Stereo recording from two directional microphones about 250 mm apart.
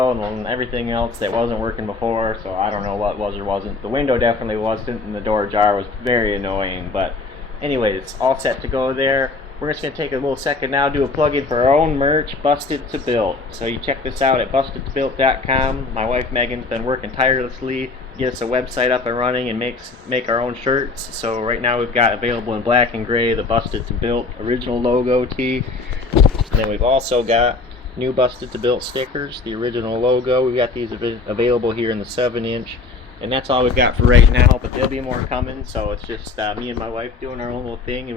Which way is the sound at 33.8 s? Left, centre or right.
Right.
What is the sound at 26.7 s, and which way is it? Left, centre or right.
Speech, right.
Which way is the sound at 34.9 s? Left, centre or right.
Right.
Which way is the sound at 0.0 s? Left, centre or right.
Centre.